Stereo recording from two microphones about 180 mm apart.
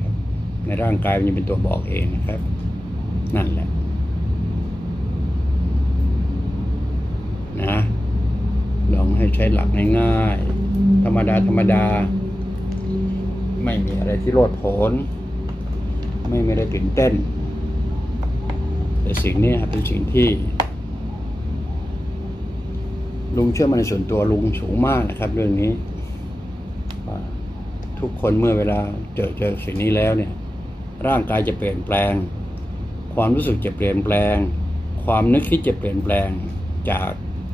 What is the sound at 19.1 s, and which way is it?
Speech, 15° left (ahead or behind).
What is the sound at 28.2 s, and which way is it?
Speech, 15° left (ahead or behind).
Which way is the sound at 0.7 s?
10° left (ahead or behind).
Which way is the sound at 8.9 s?
10° left (ahead or behind).